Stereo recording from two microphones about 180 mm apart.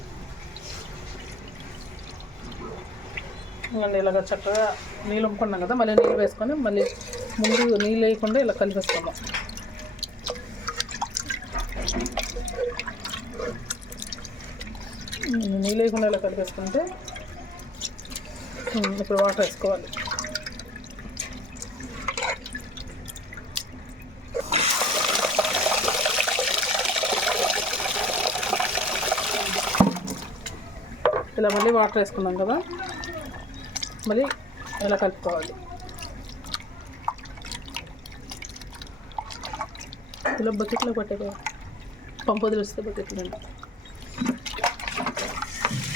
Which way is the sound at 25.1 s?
Centre (ahead or behind).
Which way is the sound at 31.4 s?
15° left (ahead or behind).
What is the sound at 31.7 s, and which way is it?
Speech, 30° left (ahead or behind).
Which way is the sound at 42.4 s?
30° left (ahead or behind).